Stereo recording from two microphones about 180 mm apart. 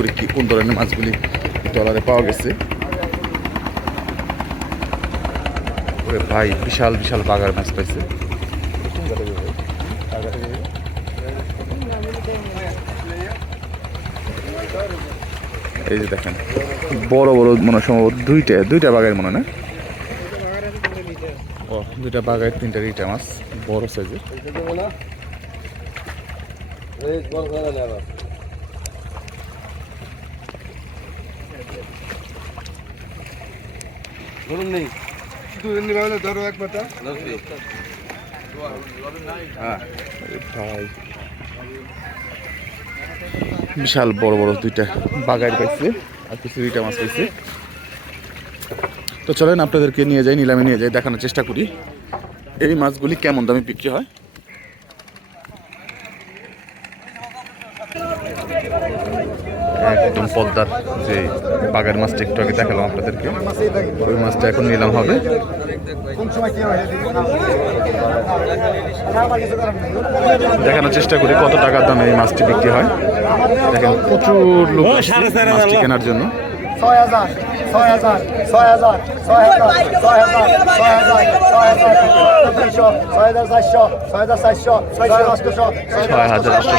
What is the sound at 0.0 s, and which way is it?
Speech, 80° right.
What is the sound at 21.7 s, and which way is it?
Speech, 35° right (ahead or behind).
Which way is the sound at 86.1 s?
Centre (ahead or behind).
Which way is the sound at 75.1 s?
70° right (ahead or behind).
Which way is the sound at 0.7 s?
60° right (ahead or behind).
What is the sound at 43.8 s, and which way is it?
Speech, 25° right (ahead or behind).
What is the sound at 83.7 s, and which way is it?
A man's voice, 10° left (ahead or behind).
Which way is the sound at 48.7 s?
40° right (ahead or behind).